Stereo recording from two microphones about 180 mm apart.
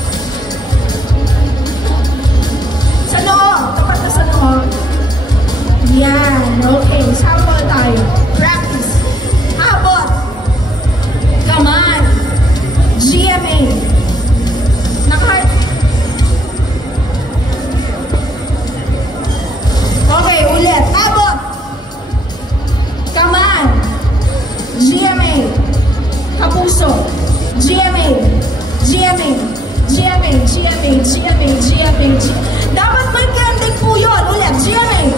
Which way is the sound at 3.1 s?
25° left (ahead or behind).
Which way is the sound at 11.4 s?
20° left (ahead or behind).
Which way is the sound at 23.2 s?
25° left (ahead or behind).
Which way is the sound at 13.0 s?
25° left (ahead or behind).